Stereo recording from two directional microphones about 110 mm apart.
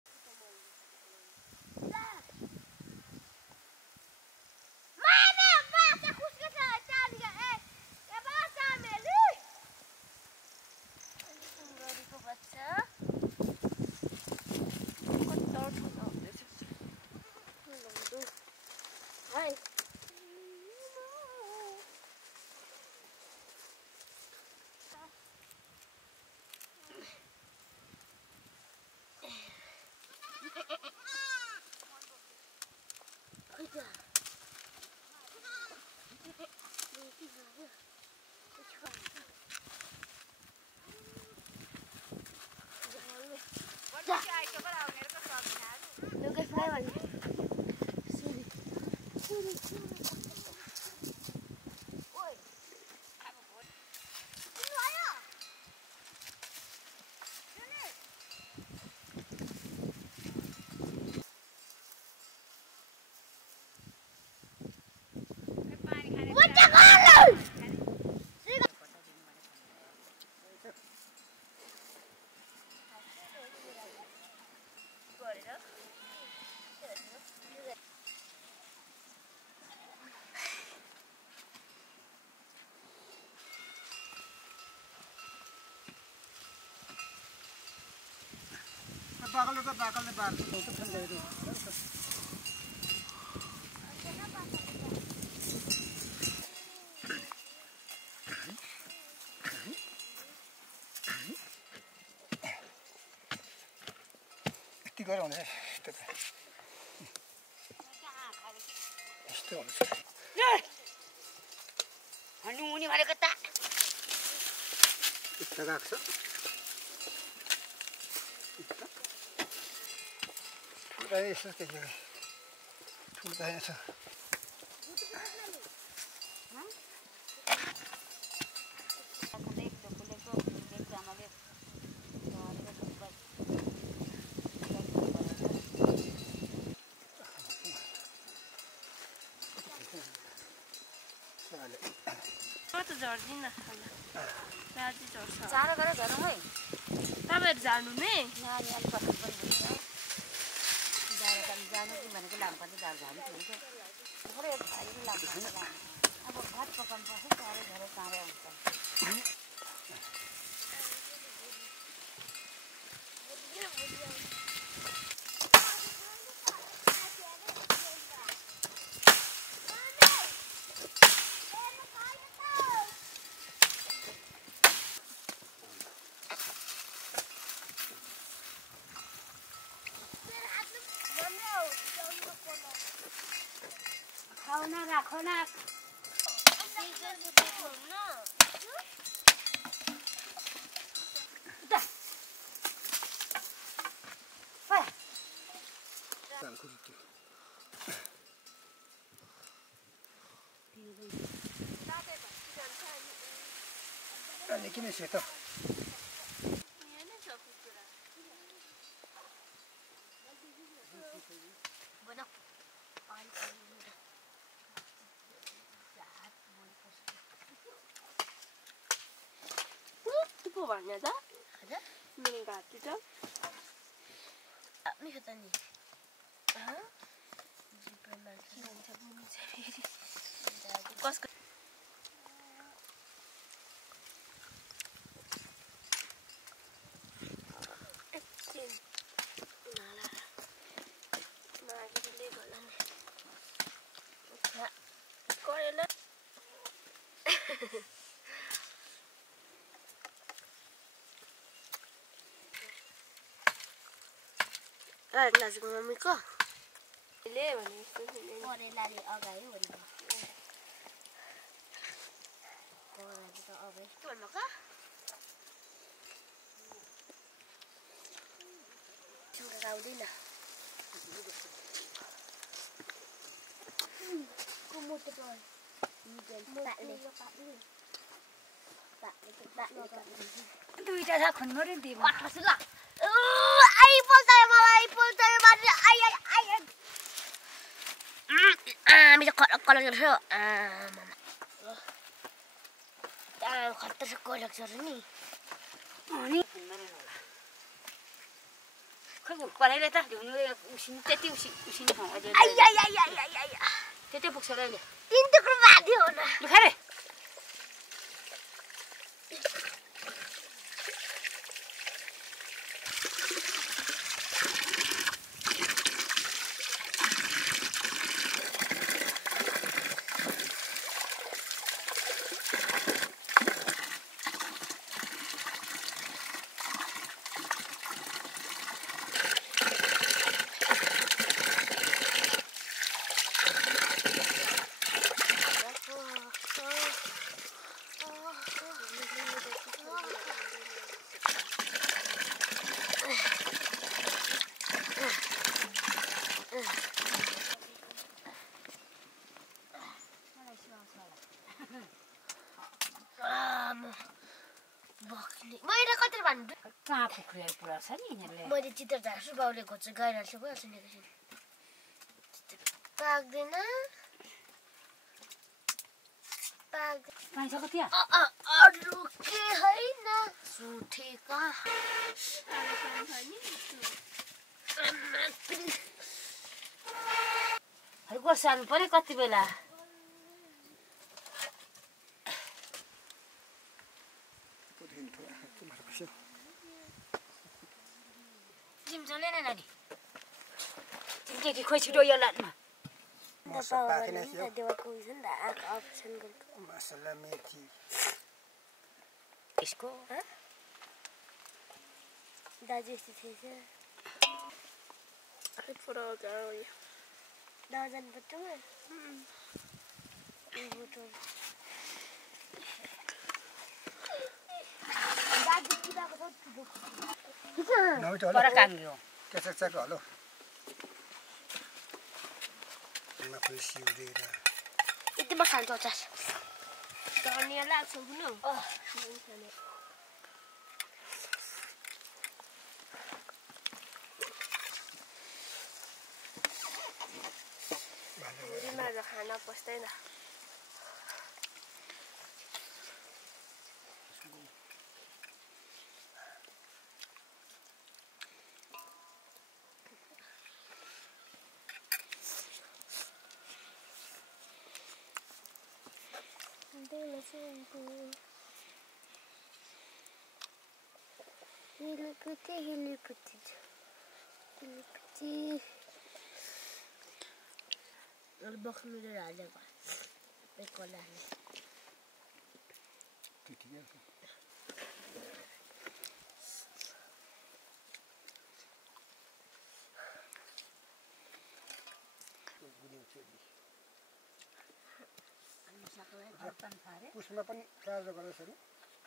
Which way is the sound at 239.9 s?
30° right (ahead or behind).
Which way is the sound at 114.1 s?
15° right (ahead or behind).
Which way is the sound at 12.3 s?
10° left (ahead or behind).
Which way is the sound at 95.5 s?
25° right (ahead or behind).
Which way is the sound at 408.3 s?
25° left (ahead or behind).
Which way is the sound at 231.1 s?
15° right (ahead or behind).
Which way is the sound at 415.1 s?
20° left (ahead or behind).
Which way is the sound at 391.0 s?
10° left (ahead or behind).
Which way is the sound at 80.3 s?
Centre (ahead or behind).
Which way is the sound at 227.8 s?
35° right (ahead or behind).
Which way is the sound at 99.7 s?
25° right (ahead or behind).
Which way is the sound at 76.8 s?
Centre (ahead or behind).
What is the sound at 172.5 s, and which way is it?
Cat, 30° right (ahead or behind).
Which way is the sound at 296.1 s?
20° right (ahead or behind).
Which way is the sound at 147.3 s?
5° left (ahead or behind).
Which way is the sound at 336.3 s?
Centre (ahead or behind).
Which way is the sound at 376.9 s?
5° right (ahead or behind).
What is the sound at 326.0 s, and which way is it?
Water, centre (ahead or behind).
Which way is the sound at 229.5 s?
30° right (ahead or behind).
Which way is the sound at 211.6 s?
Centre (ahead or behind).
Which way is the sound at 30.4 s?
Centre (ahead or behind).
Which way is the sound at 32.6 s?
5° left (ahead or behind).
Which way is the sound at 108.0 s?
10° right (ahead or behind).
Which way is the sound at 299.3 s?
Centre (ahead or behind).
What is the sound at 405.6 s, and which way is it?
Speech, 30° right (ahead or behind).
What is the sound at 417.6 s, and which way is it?
A child's voice, 25° left (ahead or behind).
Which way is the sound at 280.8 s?
5° right (ahead or behind).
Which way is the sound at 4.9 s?
15° right (ahead or behind).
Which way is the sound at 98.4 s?
20° right (ahead or behind).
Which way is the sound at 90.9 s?
20° right (ahead or behind).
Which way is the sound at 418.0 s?
Centre (ahead or behind).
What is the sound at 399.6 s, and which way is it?
Speech, 5° right (ahead or behind).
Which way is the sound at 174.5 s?
15° right (ahead or behind).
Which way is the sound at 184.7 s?
5° right (ahead or behind).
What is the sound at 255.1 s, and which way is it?
Speech, 20° right (ahead or behind).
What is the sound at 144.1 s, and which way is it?
Speech, 25° right (ahead or behind).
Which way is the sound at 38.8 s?
5° right (ahead or behind).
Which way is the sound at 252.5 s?
Centre (ahead or behind).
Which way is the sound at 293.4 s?
Centre (ahead or behind).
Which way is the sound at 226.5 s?
15° right (ahead or behind).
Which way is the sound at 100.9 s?
25° right (ahead or behind).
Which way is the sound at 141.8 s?
25° left (ahead or behind).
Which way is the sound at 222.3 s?
10° right (ahead or behind).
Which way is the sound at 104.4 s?
Centre (ahead or behind).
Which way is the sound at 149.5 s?
15° right (ahead or behind).